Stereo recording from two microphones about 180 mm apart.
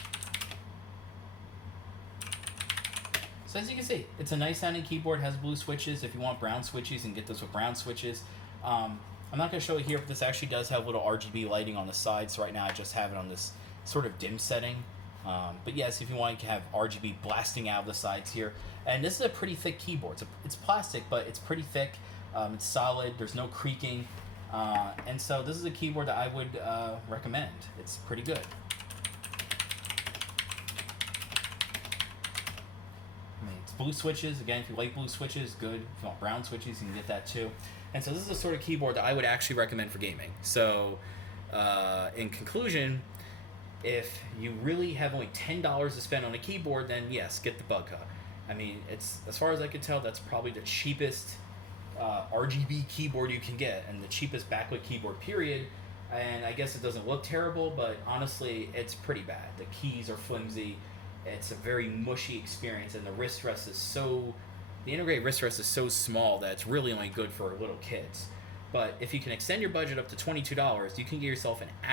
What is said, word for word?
So as you can see, it's a nice sounding keyboard, has blue switches. If you want brown switches, you can get this with brown switches. Um, I'm not going to show it here, but this actually does have little R G B lighting on the side. So right now I just have it on this sort of dim setting. Um, but yes, if you want, you can have R G B blasting out of the sides here. And this is a pretty thick keyboard. It's, a, it's plastic, but it's pretty thick. Um, it's solid. There's no creaking. Uh, and so this is a keyboard that I would uh, recommend. It's pretty good. Blue switches, again, if you like blue switches, good. If you want brown switches, you can get that too. And so this is the sort of keyboard that I would actually recommend for gaming. So uh, in conclusion, if you really have only ten dollars to spend on a keyboard, then yes, get the Bugha. I mean, it's, as far as I can tell, that's probably the cheapest uh, R G B keyboard you can get, and the cheapest backlit keyboard, period. And I guess it doesn't look terrible, but honestly, it's pretty bad. The keys are flimsy. It's a very mushy experience, and the wrist rest is so, the integrated wrist rest is so small that it's really only good for little kids. But if you can extend your budget up to twenty-two dollars, you can get yourself an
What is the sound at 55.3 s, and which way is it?
Speech, 70° right (ahead or behind).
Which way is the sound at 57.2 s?
65° right (ahead or behind).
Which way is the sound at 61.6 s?
70° right (ahead or behind).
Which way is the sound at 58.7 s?
70° right (ahead or behind).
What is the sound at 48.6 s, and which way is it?
Speech, 70° right (ahead or behind).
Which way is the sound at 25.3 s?
20° right (ahead or behind).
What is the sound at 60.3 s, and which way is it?
Speech, 65° right (ahead or behind).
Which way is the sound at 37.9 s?
50° right (ahead or behind).